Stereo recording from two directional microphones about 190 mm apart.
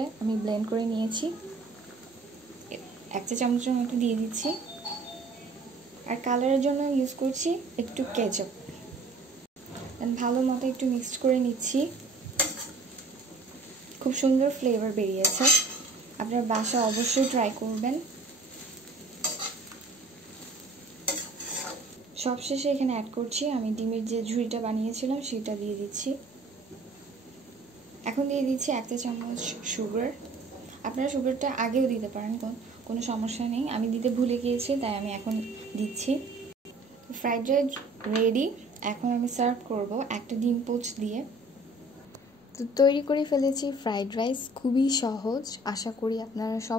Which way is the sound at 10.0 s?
45° right (ahead or behind).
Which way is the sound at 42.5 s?
20° left (ahead or behind).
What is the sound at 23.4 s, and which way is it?
Speech, 35° right (ahead or behind).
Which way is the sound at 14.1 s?
40° right (ahead or behind).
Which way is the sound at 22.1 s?
35° right (ahead or behind).